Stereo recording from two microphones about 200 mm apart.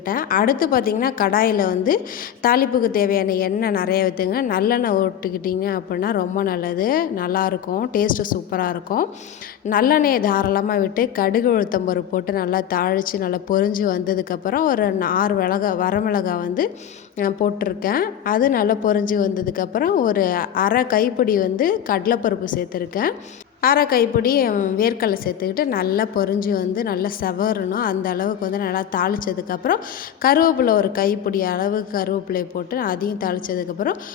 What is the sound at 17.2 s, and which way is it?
A woman's voice, 45° left (ahead or behind).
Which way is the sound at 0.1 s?
45° left (ahead or behind).